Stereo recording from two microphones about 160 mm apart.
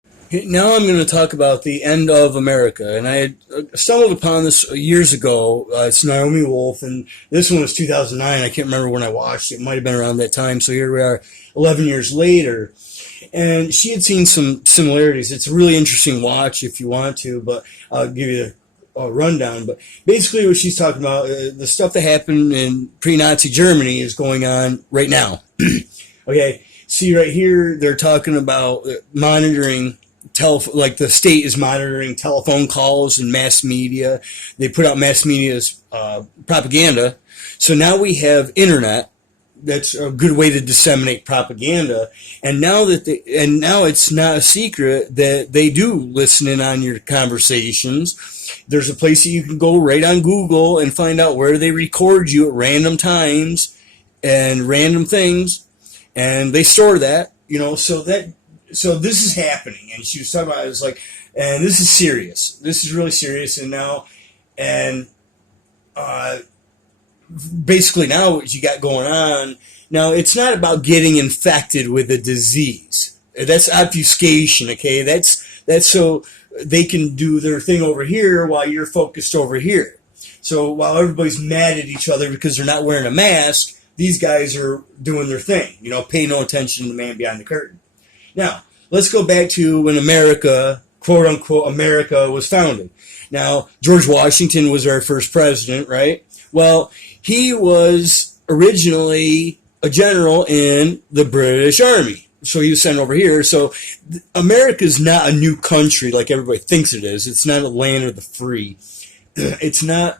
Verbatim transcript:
Now I'm going to talk about the end of America, and I had stumbled upon this years ago. Uh, it's Naomi Wolf, and this one was two thousand nine. I can't remember when I watched it. It might have been around that time, so here we are eleven years later. And she had seen some similarities. It's a really interesting watch if you want to, but I'll give you a, a rundown. But basically what she's talking about, uh, the stuff that happened in pre-Nazi Germany is going on right now. Okay, see right here, they're talking about monitoring Telef- like the state is monitoring telephone calls and mass media. They put out mass media's uh, propaganda. So now we have internet. That's a good way to disseminate propaganda. And now that they, and now it's not a secret that they do listen in on your conversations. There's a place that you can go right on Google and find out where they record you at random times and random things, and they store that. You know, so that. So this is happening, and she was talking about it, it was like, and this is serious. This is really serious, and now, and uh, basically now what you got going on, now it's not about getting infected with a disease. That's obfuscation, okay? That's, that's so they can do their thing over here while you're focused over here. So while everybody's mad at each other because they're not wearing a mask, these guys are doing their thing. You know, pay no attention to the man behind the curtain. Now, let's go back to when America, quote-unquote, America was founded. Now, George Washington was our first president, right? Well, he was originally a general in the British Army. So he was sent over here. So America's not a new country like everybody thinks it is. It's not a land of the free. It's not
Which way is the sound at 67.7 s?
65° left (ahead or behind).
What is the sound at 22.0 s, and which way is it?
Speech, 70° left (ahead or behind).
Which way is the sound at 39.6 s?
55° left (ahead or behind).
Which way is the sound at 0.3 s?
60° left (ahead or behind).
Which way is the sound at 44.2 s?
70° left (ahead or behind).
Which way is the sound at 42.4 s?
65° left (ahead or behind).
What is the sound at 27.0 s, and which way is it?
Speech, 55° left (ahead or behind).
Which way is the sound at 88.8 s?
60° left (ahead or behind).